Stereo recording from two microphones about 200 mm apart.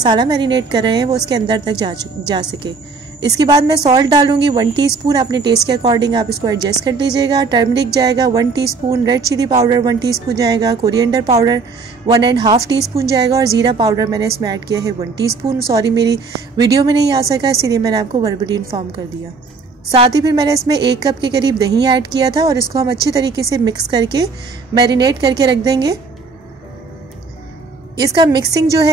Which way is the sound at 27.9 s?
20° right (ahead or behind).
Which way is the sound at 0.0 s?
20° right (ahead or behind).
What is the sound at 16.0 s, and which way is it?
A woman's voice, 20° right (ahead or behind).